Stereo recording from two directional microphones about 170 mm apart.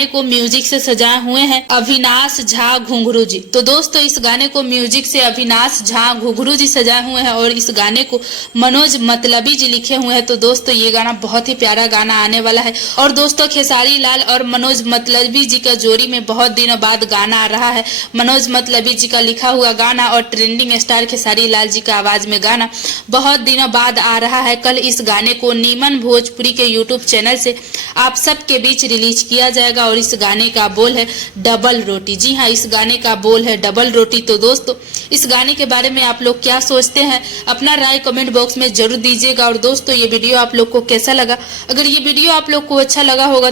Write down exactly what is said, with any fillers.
को म्यूजिक से सजाए हुए हैं अविनाश झा घुंघरू जी। तो दोस्तों इस गाने को म्यूजिक से अविनाश झा घुंघरू जी सजाए हुए हैं और इस गाने को मनोज मतलबी जी लिखे हुए हैं। तो दोस्तों ये गाना बहुत ही प्यारा गाना आने वाला है। और दोस्तों खेसारी लाल और मनोज मतलबी जी का जोड़ी में बहुत दिनों बाद गाना आ रहा है। मनोज मतलबी जी का लिखा हुआ गाना और ट्रेंडिंग स्टार खेसारी लाल जी का आवाज में गाना बहुत दिनों बाद आ रहा है। कल इस गाने को नीमन भोजपुरी के यूट्यूब चैनल से आप सबके बीच रिलीज किया जाएगा और इस गाने का बोल है डबल रोटी। जी हाँ, इस गाने का बोल है डबल रोटी। तो दोस्तों इस गाने के बारे में आप लोग क्या सोचते हैं, अपना राय कमेंट बॉक्स में जरूर दीजिएगा। और दोस्तों ये वीडियो आप लोग को कैसा लगा, अगर ये वीडियो आप लोग को अच्छा लगा होगा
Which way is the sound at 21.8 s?
15° right (ahead or behind).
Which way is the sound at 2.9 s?
20° right (ahead or behind).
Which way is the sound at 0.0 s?
30° right (ahead or behind).